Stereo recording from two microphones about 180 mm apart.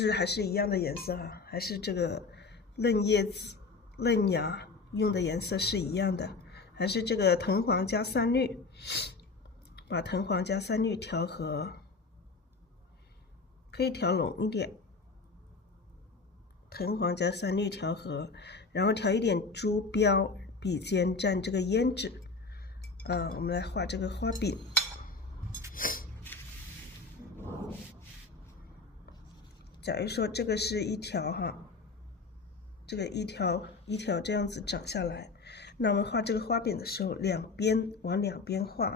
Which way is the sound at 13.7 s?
65° left (ahead or behind).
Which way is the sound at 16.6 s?
60° left (ahead or behind).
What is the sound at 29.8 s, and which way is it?
Speech, 65° left (ahead or behind).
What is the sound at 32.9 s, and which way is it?
Speech, 70° left (ahead or behind).